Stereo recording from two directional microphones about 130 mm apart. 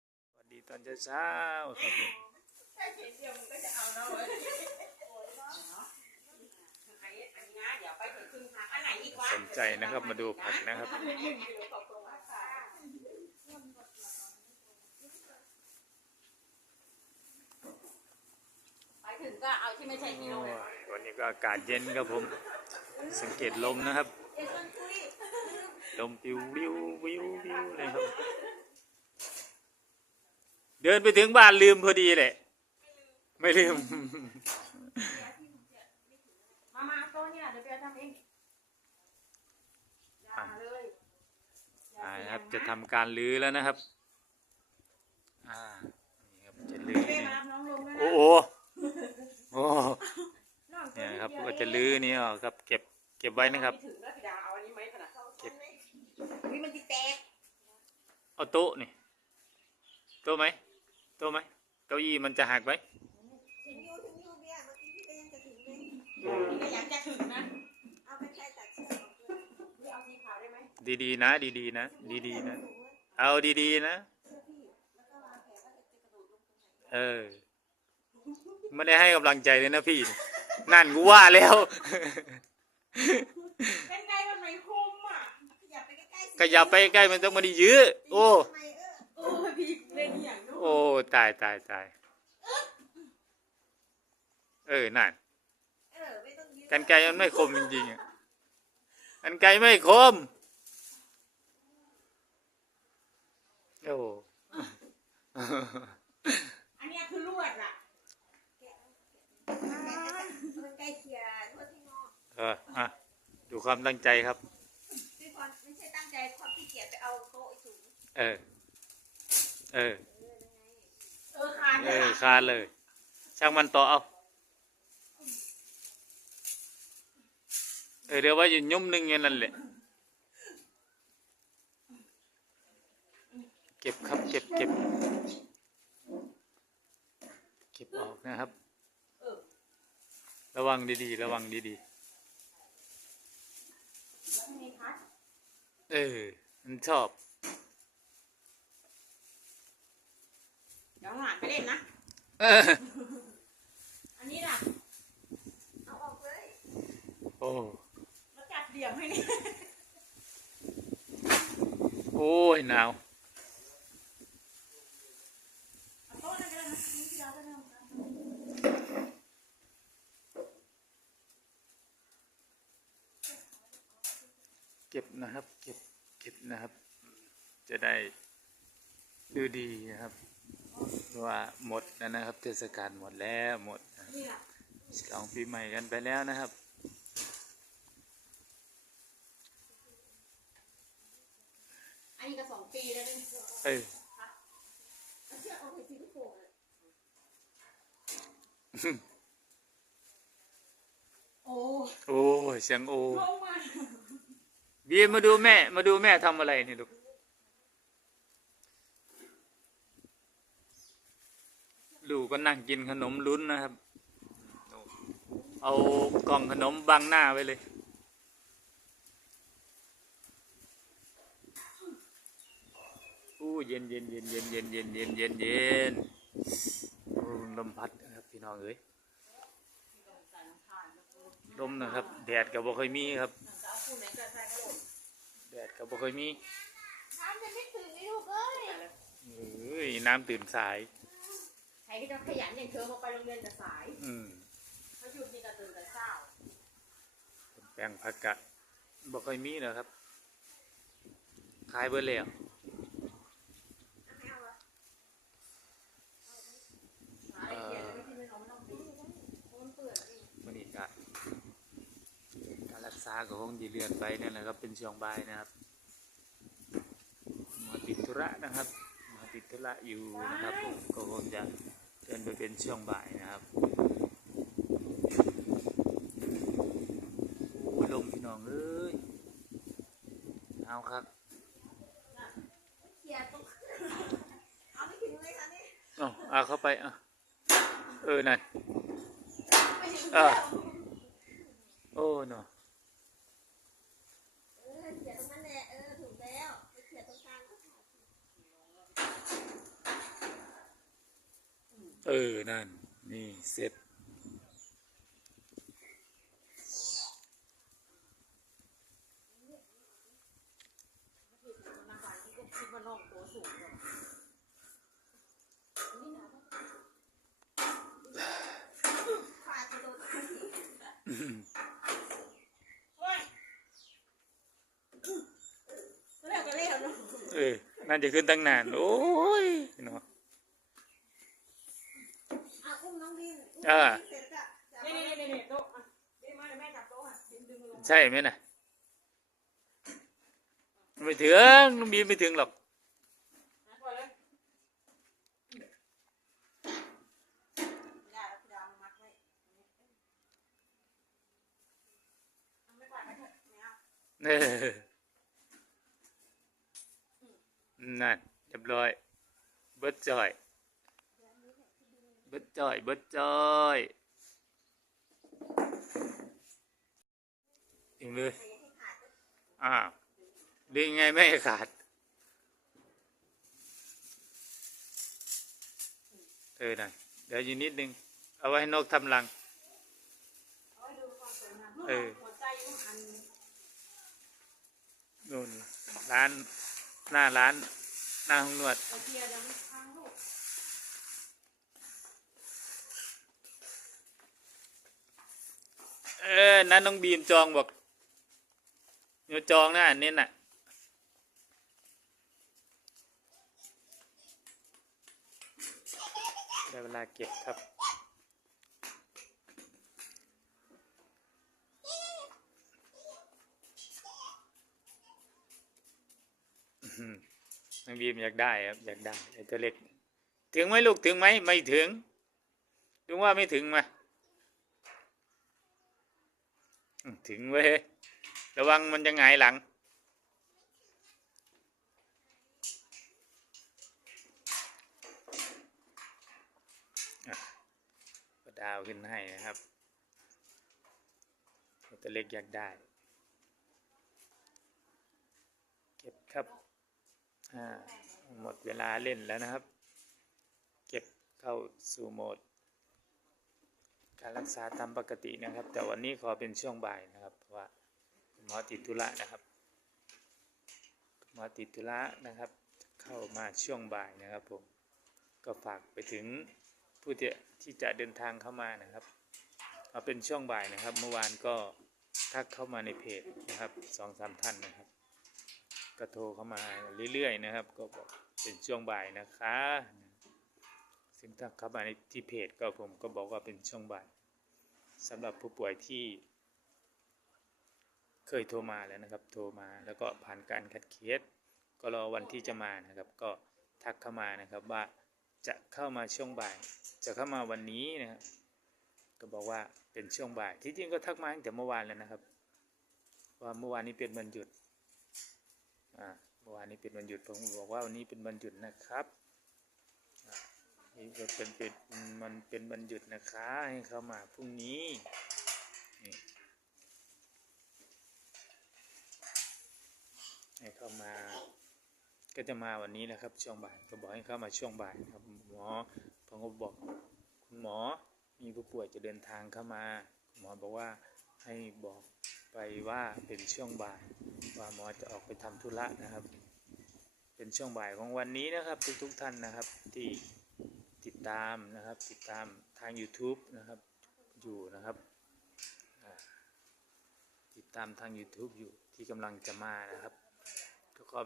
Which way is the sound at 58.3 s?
5° left (ahead or behind).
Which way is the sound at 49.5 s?
20° left (ahead or behind).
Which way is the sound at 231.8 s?
5° left (ahead or behind).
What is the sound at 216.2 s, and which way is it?
Speech, 5° right (ahead or behind).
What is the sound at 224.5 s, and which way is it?
Speech, 15° right (ahead or behind).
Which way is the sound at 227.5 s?
10° right (ahead or behind).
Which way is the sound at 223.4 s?
15° right (ahead or behind).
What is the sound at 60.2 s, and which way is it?
Speech, 5° left (ahead or behind).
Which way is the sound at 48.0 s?
15° left (ahead or behind).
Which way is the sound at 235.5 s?
Centre (ahead or behind).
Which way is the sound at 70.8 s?
10° left (ahead or behind).